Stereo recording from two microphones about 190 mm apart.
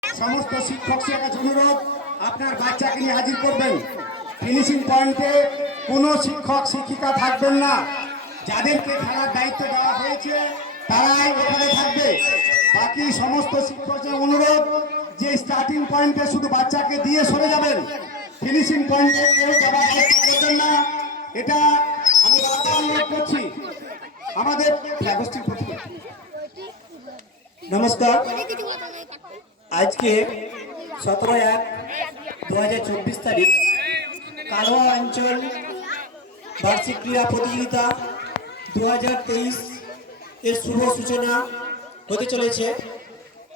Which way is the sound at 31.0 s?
55° left (ahead or behind).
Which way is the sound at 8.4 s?
35° left (ahead or behind).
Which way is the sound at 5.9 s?
5° left (ahead or behind).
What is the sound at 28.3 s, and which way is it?
Speech, 45° right (ahead or behind).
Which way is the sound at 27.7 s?
35° left (ahead or behind).